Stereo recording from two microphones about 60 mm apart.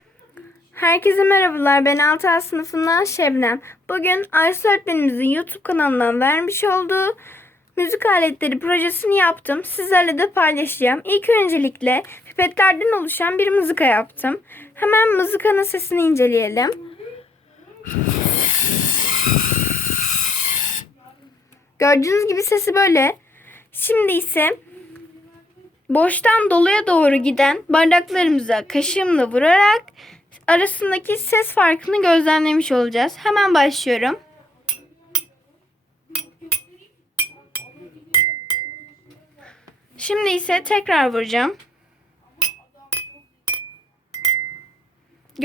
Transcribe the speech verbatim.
Herkese merhabalar. Ben altı A sınıfından Şebnem. Bugün Aysu öğretmenimizin YouTube kanalından vermiş olduğu müzik aletleri projesini yaptım. Sizlerle de paylaşacağım. İlk öncelikle pipetlerden oluşan bir mızıka yaptım. Hemen mızıkanın sesini inceleyelim. Gördüğünüz gibi sesi böyle. Şimdi ise boştan doluya doğru giden bardaklarımıza kaşığımla vurarak arasındaki ses farkını gözlemlemiş olacağız. Hemen başlıyorum. Şimdi ise tekrar vuracağım.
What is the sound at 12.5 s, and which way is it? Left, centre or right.
Speech, left.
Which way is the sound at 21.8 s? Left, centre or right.
Left.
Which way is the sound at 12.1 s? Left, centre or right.
Left.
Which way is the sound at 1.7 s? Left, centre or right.
Left.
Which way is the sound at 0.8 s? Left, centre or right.
Left.